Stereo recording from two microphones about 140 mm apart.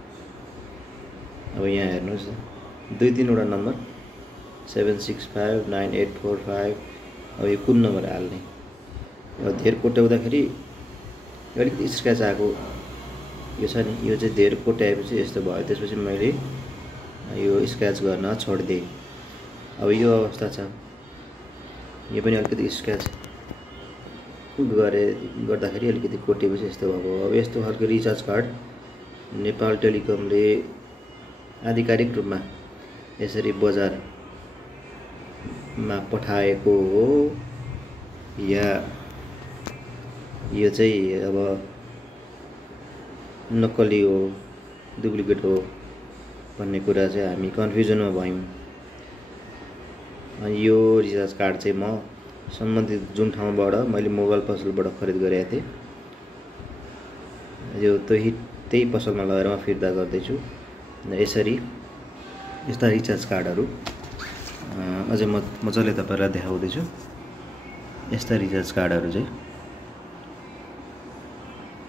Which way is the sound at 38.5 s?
Centre (ahead or behind).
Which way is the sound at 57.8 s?
5° right (ahead or behind).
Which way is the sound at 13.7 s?
10° right (ahead or behind).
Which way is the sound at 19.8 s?
10° right (ahead or behind).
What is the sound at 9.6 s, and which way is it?
Speech, 10° right (ahead or behind).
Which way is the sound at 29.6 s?
10° right (ahead or behind).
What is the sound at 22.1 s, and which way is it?
Speech, 15° right (ahead or behind).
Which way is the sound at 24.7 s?
10° right (ahead or behind).